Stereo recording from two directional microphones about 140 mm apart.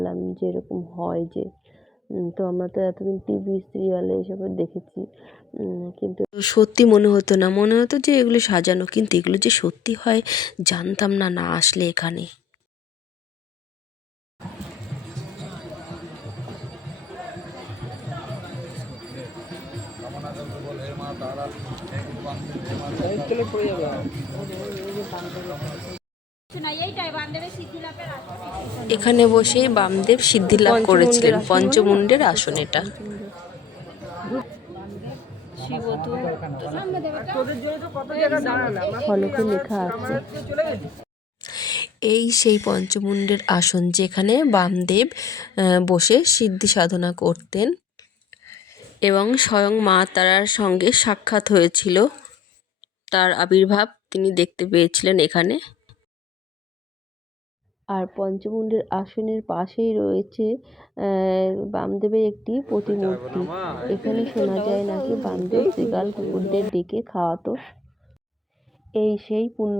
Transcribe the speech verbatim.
যেরকম হয় যে তো আমরা তো এতদিন টিভি সিরিয়ালে এসবে দেখেছি, কিন্তু সত্যি মনে হতো না, মনে হতো যে এগুলো সাজানো, কিন্তু এগুলো যে সত্যি হয় জানতাম না না আসলে এখানে। এখানে বসে বামদেব সিদ্ধি লাভ করেছিলেন, পঞ্চমুণ্ডের আসন এটা। ফলকে লেখা আছে এই সেই পঞ্চমুণ্ডের আসন যেখানে বামদেব বসে সিদ্ধি সাধনা করতেন এবং স্বয়ং মা তারার সঙ্গে সাক্ষাৎ হয়েছিল, তার আবির্ভাব তিনি দেখতে পেয়েছিলেন এখানে। আর পঞ্চমুণ্ডের আসনের পাশেই রয়েছে বামদেবের একটি প্রতিমূর্তি। এখানে শোনা যায় নাকি বামদেব শ্রীগাল কুকুরদের ডেকে খাওয়াতো। এই সেই পূর্ণ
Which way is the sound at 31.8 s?
10° left (ahead or behind).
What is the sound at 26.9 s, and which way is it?
A woman's voice, 10° left (ahead or behind).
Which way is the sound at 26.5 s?
25° left (ahead or behind).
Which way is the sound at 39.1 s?
Centre (ahead or behind).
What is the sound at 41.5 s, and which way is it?
Speech, 30° left (ahead or behind).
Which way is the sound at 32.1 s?
35° left (ahead or behind).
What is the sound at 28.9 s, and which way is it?
A woman's voice, 35° left (ahead or behind).